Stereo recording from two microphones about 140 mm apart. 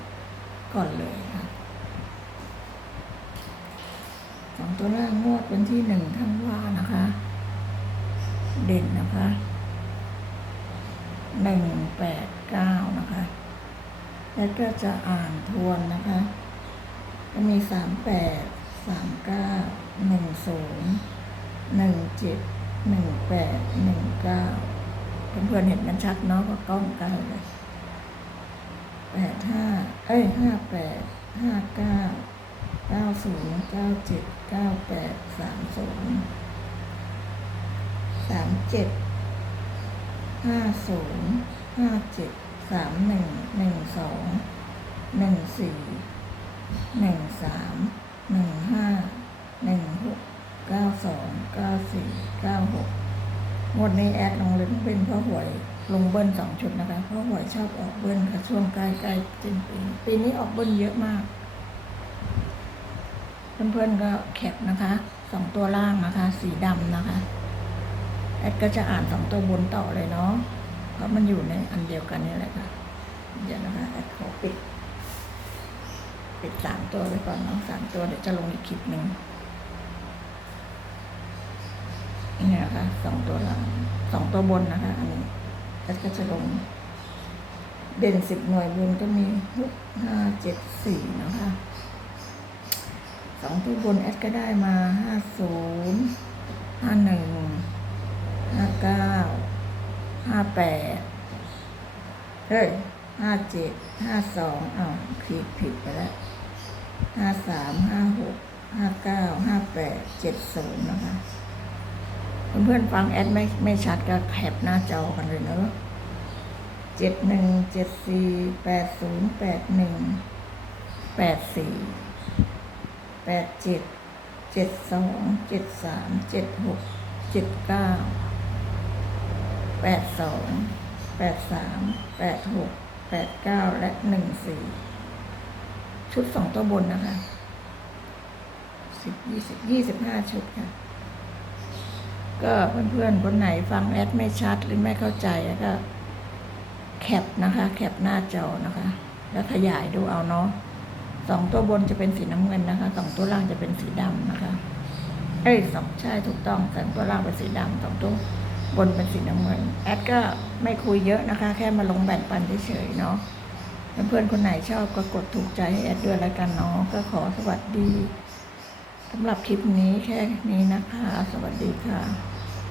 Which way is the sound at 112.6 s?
10° left (ahead or behind).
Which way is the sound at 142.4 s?
5° left (ahead or behind).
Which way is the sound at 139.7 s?
15° left (ahead or behind).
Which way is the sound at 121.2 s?
10° left (ahead or behind).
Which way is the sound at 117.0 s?
15° left (ahead or behind).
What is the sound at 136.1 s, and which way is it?
A woman's voice, 5° left (ahead or behind).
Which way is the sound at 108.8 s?
20° left (ahead or behind).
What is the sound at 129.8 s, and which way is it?
Speech, 10° left (ahead or behind).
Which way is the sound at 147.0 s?
5° left (ahead or behind).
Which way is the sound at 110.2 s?
15° left (ahead or behind).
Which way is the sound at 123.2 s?
15° left (ahead or behind).